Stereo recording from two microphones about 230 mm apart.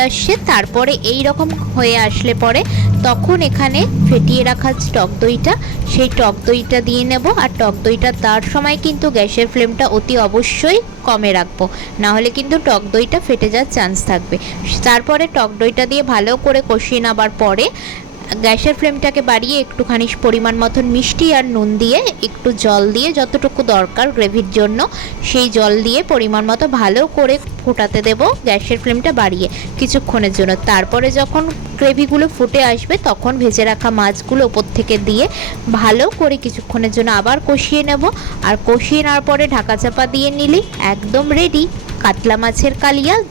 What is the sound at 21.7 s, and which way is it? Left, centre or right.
Speech, right.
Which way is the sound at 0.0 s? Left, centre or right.
Right.